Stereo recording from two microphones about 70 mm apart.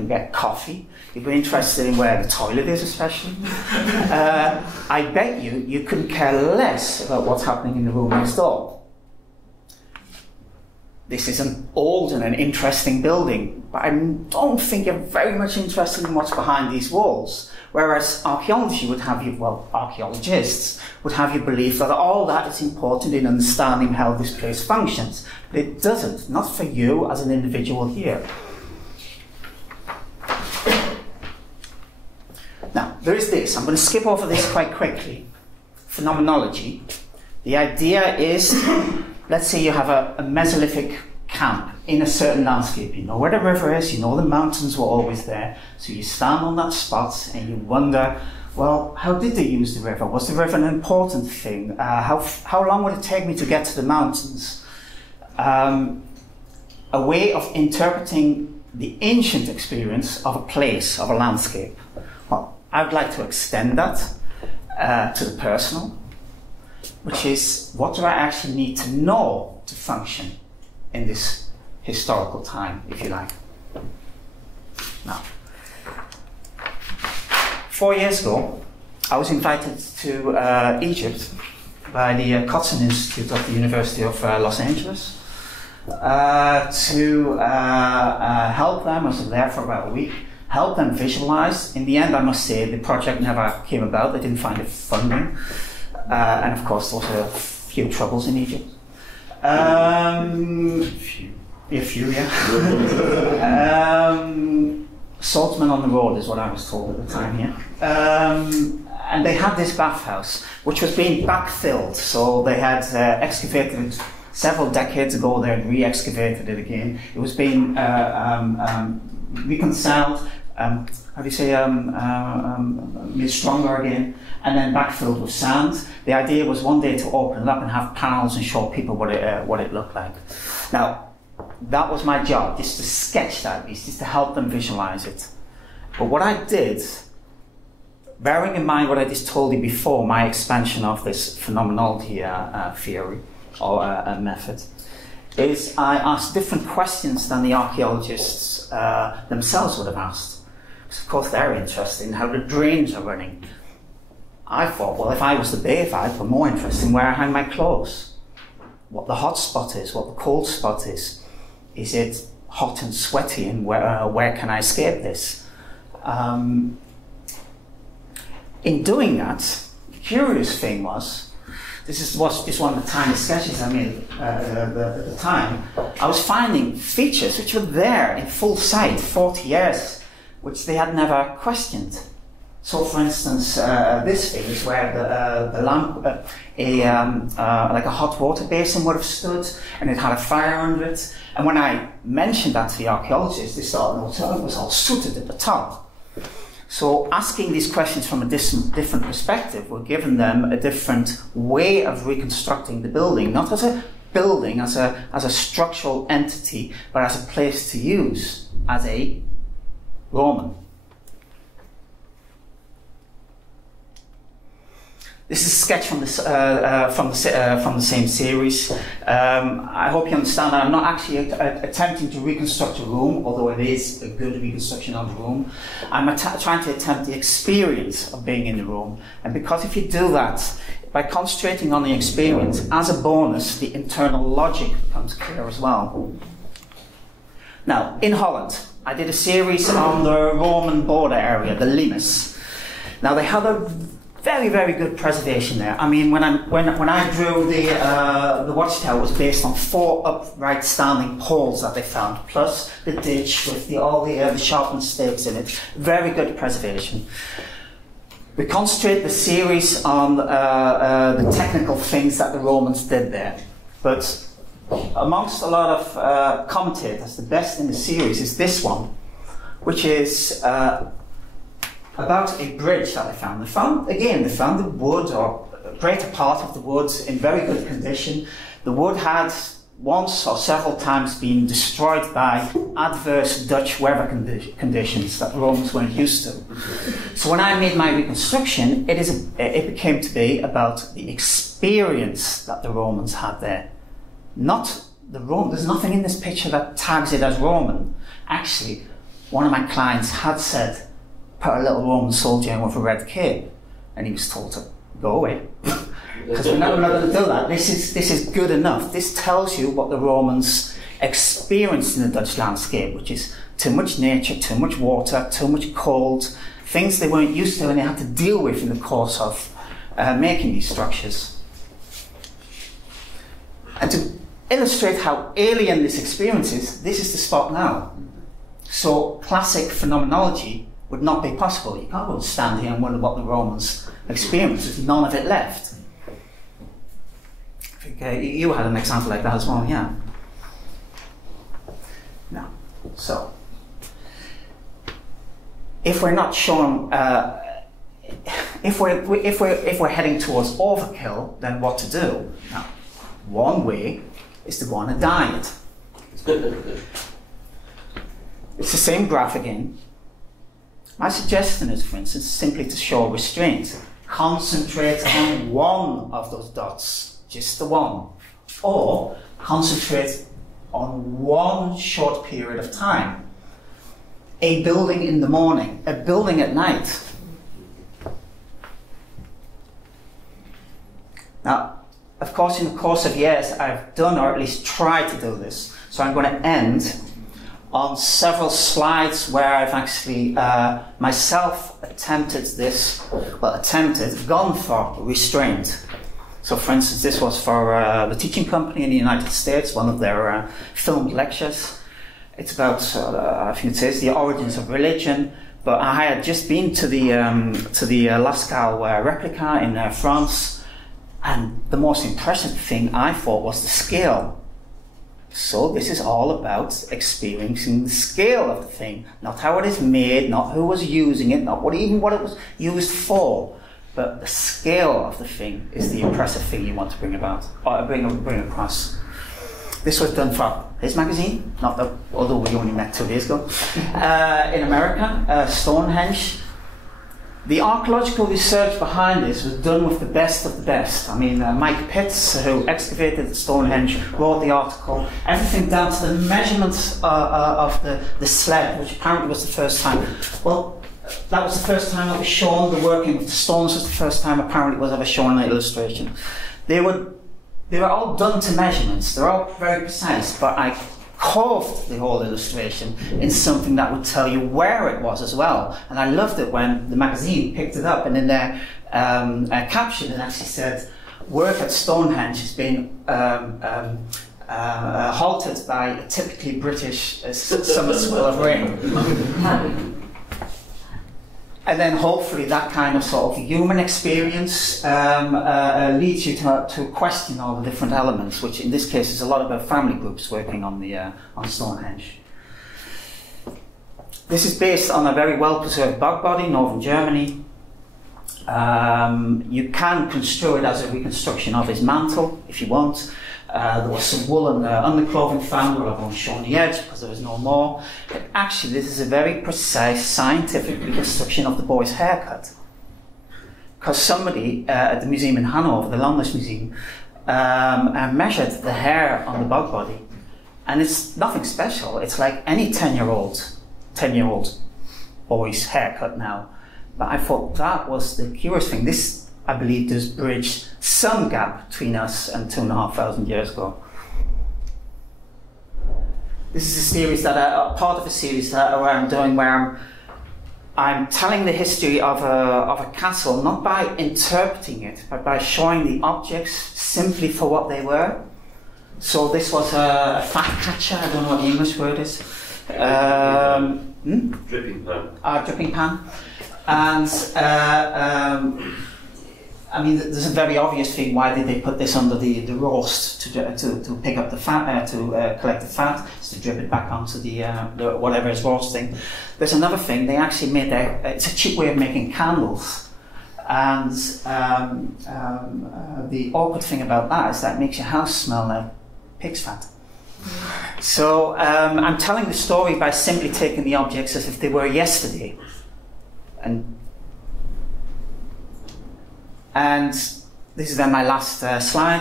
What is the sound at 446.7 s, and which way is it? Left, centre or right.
Speech, right.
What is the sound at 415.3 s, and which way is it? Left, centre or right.
Speech, centre.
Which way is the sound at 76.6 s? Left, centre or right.
Left.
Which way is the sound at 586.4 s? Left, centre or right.
Centre.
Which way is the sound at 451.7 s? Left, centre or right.
Centre.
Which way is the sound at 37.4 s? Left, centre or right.
Right.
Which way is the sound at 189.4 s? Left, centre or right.
Centre.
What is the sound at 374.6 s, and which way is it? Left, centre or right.
Speech, centre.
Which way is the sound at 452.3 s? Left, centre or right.
Centre.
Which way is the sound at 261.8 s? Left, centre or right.
Centre.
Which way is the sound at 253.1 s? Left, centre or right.
Centre.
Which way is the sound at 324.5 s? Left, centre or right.
Centre.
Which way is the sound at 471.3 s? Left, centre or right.
Right.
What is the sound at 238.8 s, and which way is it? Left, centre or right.
Speech, centre.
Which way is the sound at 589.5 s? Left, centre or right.
Centre.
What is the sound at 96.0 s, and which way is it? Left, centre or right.
Speech, right.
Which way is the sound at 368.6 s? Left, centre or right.
Centre.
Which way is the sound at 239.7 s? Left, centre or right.
Centre.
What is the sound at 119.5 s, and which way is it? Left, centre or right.
Speech, centre.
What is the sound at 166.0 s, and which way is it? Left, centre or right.
Speech, centre.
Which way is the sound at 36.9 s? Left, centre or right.
Right.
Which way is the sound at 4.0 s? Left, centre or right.
Centre.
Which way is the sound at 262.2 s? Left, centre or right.
Centre.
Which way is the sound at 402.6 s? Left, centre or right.
Centre.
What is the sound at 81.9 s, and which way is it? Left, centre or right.
Speech, centre.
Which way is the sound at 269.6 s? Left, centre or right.
Right.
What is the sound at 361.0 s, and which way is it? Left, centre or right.
Speech, centre.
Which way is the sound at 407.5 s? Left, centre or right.
Centre.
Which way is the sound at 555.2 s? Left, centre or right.
Centre.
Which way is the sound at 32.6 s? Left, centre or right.
Centre.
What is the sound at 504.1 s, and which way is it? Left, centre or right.
Speech, centre.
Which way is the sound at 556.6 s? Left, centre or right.
Centre.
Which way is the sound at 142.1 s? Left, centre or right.
Centre.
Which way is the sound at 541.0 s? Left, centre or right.
Right.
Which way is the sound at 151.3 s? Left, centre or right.
Right.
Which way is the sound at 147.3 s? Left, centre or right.
Right.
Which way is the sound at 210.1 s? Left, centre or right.
Centre.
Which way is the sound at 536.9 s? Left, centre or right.
Right.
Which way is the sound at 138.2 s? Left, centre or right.
Centre.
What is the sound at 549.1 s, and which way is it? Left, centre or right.
Speech, right.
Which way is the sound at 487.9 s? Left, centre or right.
Right.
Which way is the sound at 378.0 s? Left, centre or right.
Centre.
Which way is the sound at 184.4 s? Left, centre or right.
Centre.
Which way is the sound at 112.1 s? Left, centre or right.
Centre.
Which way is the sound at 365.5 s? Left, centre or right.
Right.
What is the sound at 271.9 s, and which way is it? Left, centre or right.
Speech, centre.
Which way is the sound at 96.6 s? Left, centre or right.
Centre.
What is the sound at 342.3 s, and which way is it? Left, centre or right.
Speech, right.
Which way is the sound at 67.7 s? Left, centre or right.
Centre.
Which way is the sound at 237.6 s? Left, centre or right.
Centre.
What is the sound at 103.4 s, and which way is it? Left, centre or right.
Speech, centre.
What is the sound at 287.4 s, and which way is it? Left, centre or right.
Speech, centre.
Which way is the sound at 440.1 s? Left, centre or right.
Right.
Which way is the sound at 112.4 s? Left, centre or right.
Right.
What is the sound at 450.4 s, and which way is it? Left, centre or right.
Speech, right.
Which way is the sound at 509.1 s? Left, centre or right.
Centre.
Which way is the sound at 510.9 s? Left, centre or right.
Centre.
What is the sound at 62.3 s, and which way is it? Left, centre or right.
Speech, centre.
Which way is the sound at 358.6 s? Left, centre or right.
Centre.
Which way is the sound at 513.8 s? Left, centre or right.
Centre.